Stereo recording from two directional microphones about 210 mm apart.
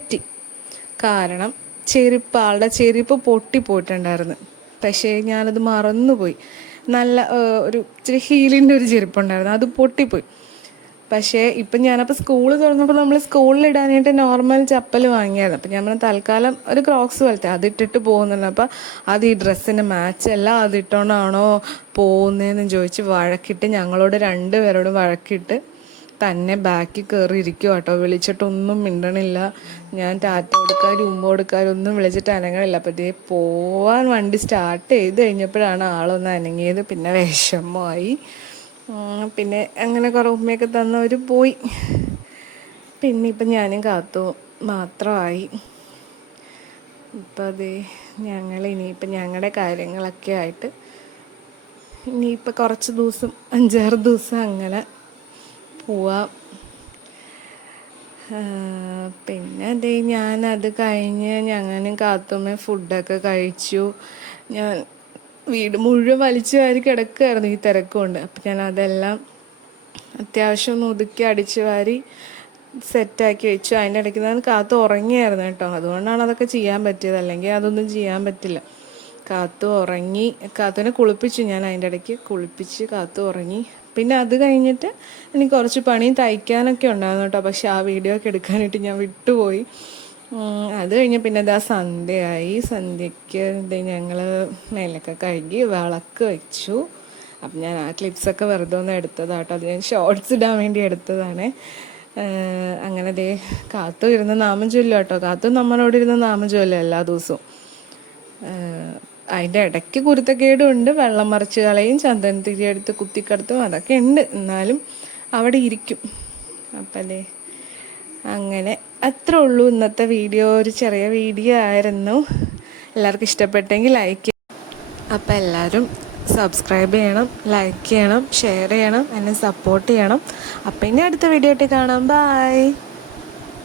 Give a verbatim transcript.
തെറ്റി. കാരണം ചെരുപ്പ് ആളുടെ ചെരുപ്പ് പൊട്ടിപ്പോയിട്ടുണ്ടായിരുന്നു. പക്ഷേ ഞാനത് മറന്നുപോയി. നല്ല ഒരു ഇച്ചിരി ഹീലിൻ്റെ ഒരു ചെരുപ്പുണ്ടായിരുന്നു, അത് പൊട്ടിപ്പോയി. പക്ഷേ ഇപ്പം ഞാനപ്പോൾ സ്കൂൾ തുറന്നപ്പോൾ നമ്മൾ സ്കൂളിലിടാനായിട്ട് നോർമൽ ചപ്പൽ വാങ്ങിയായിരുന്നു. അപ്പം ഞാൻ പറഞ്ഞ തൽക്കാലം ഒരു ക്രോക്സ് പോലത്തെ അതിട്ടിട്ട് പോകുന്നുണ്ട്. അപ്പം അത് ഈ ഡ്രസ്സിന് മാച്ചല്ല, അതിട്ടോണ്ടാണോ പോകുന്നതെന്ന് ചോദിച്ച് വഴക്കിട്ട്, ഞങ്ങളോട് രണ്ടുപേരോടും വഴക്കിട്ട് തന്നെ ബാക്കിൽ കയറി ഇരിക്കും കേട്ടോ. വിളിച്ചിട്ടൊന്നും മിണ്ടണില്ല. ഞാൻ ടാറ്റ കൊടുക്കാരും ഉമ്മ കൊടുക്കാരും ഒന്നും വിളിച്ചിട്ട് അനങ്ങളില്ല. അപ്പോഴത്തേ പോവാൻ വണ്ടി സ്റ്റാർട്ട് ചെയ്ത് കഴിഞ്ഞപ്പോഴാണ് ആളൊന്ന് അനങ്ങിയത്. പിന്നെ വിഷമമായി. പിന്നെ അങ്ങനെ കുറേ ഉമ്മയൊക്കെ തന്നവർ പോയി. പിന്നെ ഇപ്പം ഞാനും കാത്തു മാത്രമായി. ഇപ്പം അത് ഞങ്ങൾ ഇനിയിപ്പം ഞങ്ങളുടെ കാര്യങ്ങളൊക്കെ ആയിട്ട് ഇനിയിപ്പോൾ കുറച്ച് ദിവസം അഞ്ചാറ് ദിവസം അങ്ങനെ പോവാം. പിന്നെ അതേ ഞാനത് കഴിഞ്ഞ് ഞങ്ങളും കാത്തുമ്മ ഫുഡൊക്കെ കഴിച്ചു. ഞാൻ വീട് മുഴുവൻ വലിച്ചു വാരി കിടക്കുകയായിരുന്നു ഈ തിരക്കുകൊണ്ട്. അപ്പം ഞാൻ അതെല്ലാം അത്യാവശ്യം ഒന്ന് ഒതുക്കി അടിച്ചു വാരി സെറ്റാക്കി വെച്ചു. അതിൻ്റെ ഇടയ്ക്ക് ഞാൻ കാത്തു ഉറങ്ങിയായിരുന്നു കേട്ടോ. അതുകൊണ്ടാണ് അതൊക്കെ ചെയ്യാൻ പറ്റിയത്, അല്ലെങ്കിൽ അതൊന്നും ചെയ്യാൻ പറ്റില്ല. കാത്തു ഉറങ്ങി. കാത്തുവിനെ കുളിപ്പിച്ചു ഞാൻ, അതിൻ്റെ ഇടയ്ക്ക് കുളിപ്പിച്ച് കാത്തു ഉറങ്ങി. പിന്നെ അത് കഴിഞ്ഞിട്ട് എനിക്ക് കുറച്ച് പണിയും തയ്ക്കാനൊക്കെ ഉണ്ടായിരുന്നു കേട്ടോ. പക്ഷെ ആ വീഡിയോ ഒക്കെ എടുക്കാനായിട്ട് ഞാൻ വിട്ടുപോയി. അത് കഴിഞ്ഞ് പിന്നെ ഇതാ സന്ധ്യയായി. സന്ധ്യയ്ക്ക് ഇത് ഞങ്ങൾ മേലൊക്കെ കഴുകി വിളക്ക് വെച്ചു. അപ്പം ഞാൻ ആ ക്ലിപ്സൊക്കെ വെറുതെ ഒന്ന് എടുത്തതാണ് കേട്ടോ. അത് ഞാൻ ഷോർട്സ് ഇടാൻ വേണ്ടി എടുത്തതാണ്. അങ്ങനെ ദേ കാത്തു ഇരുന്ന് നാമം ചൊല്ലും കേട്ടോ. കാത്തു നമ്മളോട് ഇരുന്ന് നാമം ചൊല്ലും എല്ലാ ദിവസവും. അതിൻ്റെ ഇടയ്ക്ക് കുരുത്തക്കേടും ഉണ്ട്, വെള്ളം മറിച്ച് കളയും, ചന്ദനത്തിരി എടുത്ത് കുത്തിക്കടത്തും, അതൊക്കെ ഉണ്ട്. എന്നാലും അവിടെ ഇരിക്കും. അപ്പം അല്ലേ അങ്ങനെ അത്രേ ഉള്ളൂ ഇന്നത്തെ വീഡിയോ. ഒരു ചെറിയ വീഡിയോ ആയിരുന്നു. എല്ലാവർക്കും ഇഷ്ടപ്പെട്ടെങ്കിൽ ലൈക്ക് ചെയ്യണം. അപ്പം എല്ലാവരും സബ്സ്ക്രൈബ് ചെയ്യണം, ലൈക്ക് ചെയ്യണം, ഷെയർ ചെയ്യണം, എന്നെ സപ്പോർട്ട് ചെയ്യണം. അപ്പം ഇനി അടുത്ത വീഡിയോ ആയിട്ട് കാണാം. ബൈ.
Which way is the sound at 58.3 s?
35° right (ahead or behind).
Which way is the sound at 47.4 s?
40° right (ahead or behind).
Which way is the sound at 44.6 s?
35° right (ahead or behind).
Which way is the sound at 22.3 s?
45° right (ahead or behind).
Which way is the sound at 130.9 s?
50° right (ahead or behind).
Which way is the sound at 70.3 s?
40° right (ahead or behind).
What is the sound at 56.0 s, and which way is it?
Speech, 35° right (ahead or behind).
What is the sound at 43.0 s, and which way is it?
A woman's voice, 35° right (ahead or behind).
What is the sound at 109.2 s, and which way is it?
Speech, 40° right (ahead or behind).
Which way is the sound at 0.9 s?
40° right (ahead or behind).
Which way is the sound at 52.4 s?
40° right (ahead or behind).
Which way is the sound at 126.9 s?
45° right (ahead or behind).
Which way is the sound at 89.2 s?
35° right (ahead or behind).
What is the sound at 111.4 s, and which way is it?
A woman's voice, 40° right (ahead or behind).